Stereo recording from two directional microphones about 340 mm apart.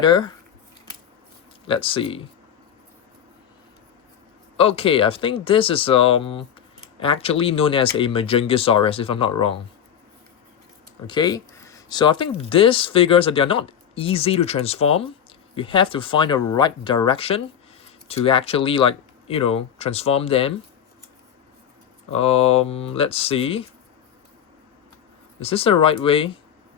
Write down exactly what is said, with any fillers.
Let's see. Okay, I think this is um actually known as a Majungasaurus, if I'm not wrong. Okay, so I think these figures, they are not easy to transform. You have to find the right direction to actually, like, you know, transform them. Um, let's see. Is this the right way?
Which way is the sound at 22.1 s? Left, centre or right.
Centre.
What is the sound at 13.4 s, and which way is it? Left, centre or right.
Speech, centre.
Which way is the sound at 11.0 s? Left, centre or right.
Centre.